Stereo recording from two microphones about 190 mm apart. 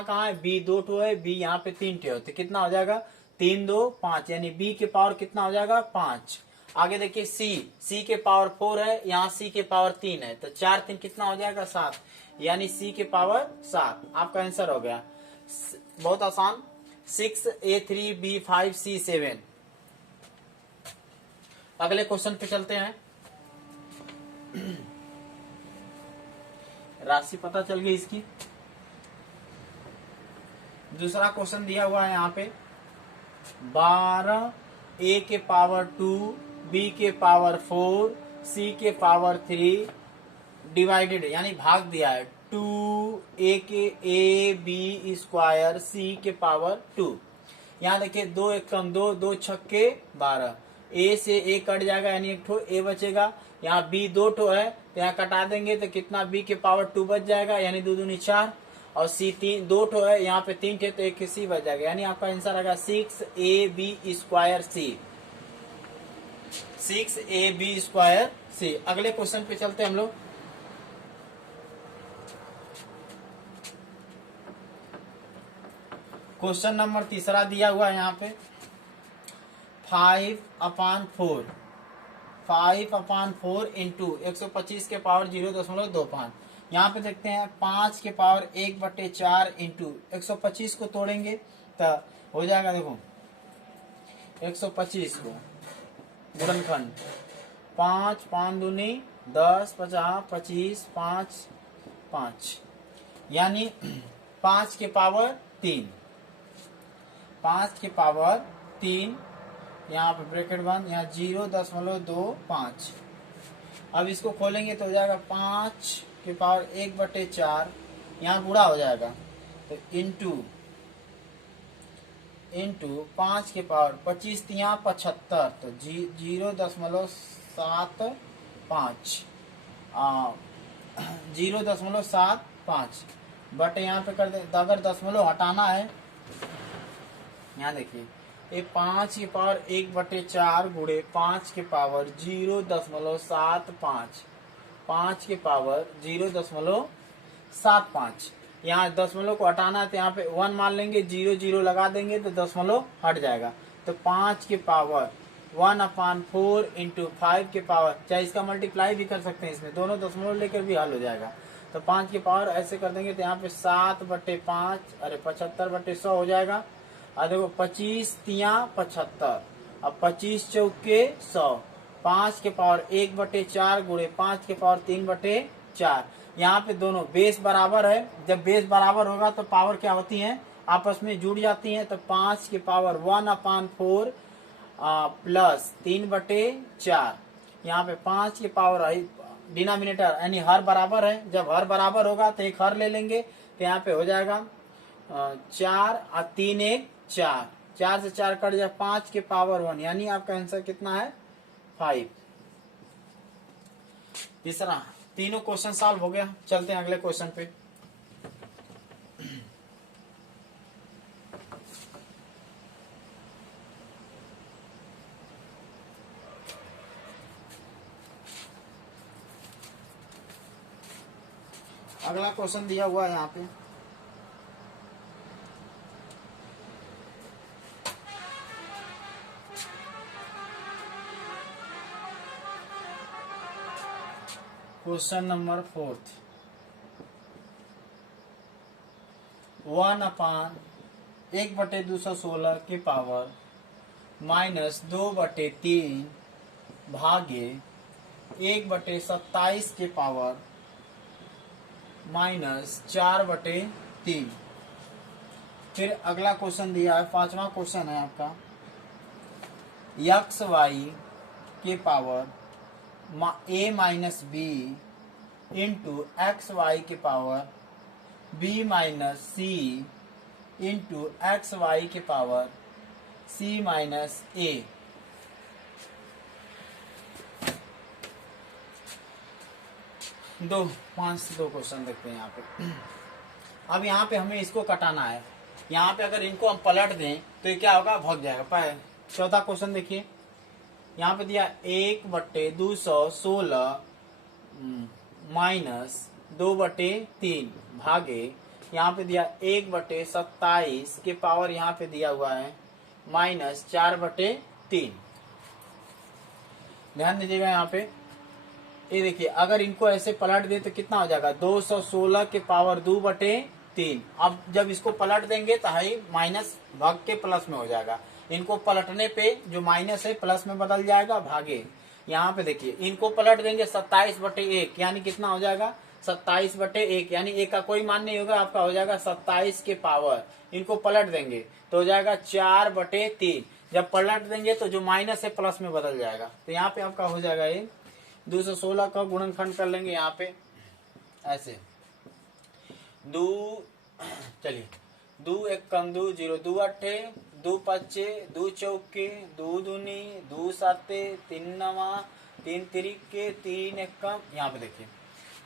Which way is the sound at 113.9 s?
30° left (ahead or behind).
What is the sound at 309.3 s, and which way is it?
Speech, 15° left (ahead or behind).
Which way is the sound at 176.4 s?
15° left (ahead or behind).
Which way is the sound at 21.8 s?
5° left (ahead or behind).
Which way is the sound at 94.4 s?
25° left (ahead or behind).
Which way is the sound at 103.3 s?
25° left (ahead or behind).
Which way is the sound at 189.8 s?
20° left (ahead or behind).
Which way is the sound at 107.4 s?
30° left (ahead or behind).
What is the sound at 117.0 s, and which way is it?
Speech, 25° left (ahead or behind).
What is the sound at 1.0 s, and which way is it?
Speech, 5° left (ahead or behind).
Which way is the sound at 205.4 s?
35° left (ahead or behind).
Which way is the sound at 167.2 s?
10° left (ahead or behind).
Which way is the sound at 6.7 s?
10° left (ahead or behind).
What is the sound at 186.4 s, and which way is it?
Speech, 10° left (ahead or behind).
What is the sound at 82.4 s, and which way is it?
Speech, 30° left (ahead or behind).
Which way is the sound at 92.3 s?
30° left (ahead or behind).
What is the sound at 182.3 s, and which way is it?
Speech, 10° left (ahead or behind).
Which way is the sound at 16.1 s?
15° left (ahead or behind).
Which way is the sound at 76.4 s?
25° left (ahead or behind).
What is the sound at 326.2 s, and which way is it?
Speech, centre (ahead or behind).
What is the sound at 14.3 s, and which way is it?
Speech, 5° left (ahead or behind).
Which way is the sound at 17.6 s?
15° left (ahead or behind).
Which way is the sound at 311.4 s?
10° left (ahead or behind).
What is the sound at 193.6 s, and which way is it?
Speech, 10° left (ahead or behind).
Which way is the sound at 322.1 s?
10° left (ahead or behind).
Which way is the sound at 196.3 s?
10° left (ahead or behind).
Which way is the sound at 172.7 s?
10° left (ahead or behind).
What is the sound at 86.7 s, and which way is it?
Speech, 30° left (ahead or behind).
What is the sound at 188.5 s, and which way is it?
Speech, 10° left (ahead or behind).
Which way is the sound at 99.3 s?
20° left (ahead or behind).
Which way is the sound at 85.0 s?
30° left (ahead or behind).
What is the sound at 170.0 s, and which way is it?
Speech, 10° left (ahead or behind).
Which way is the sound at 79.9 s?
25° left (ahead or behind).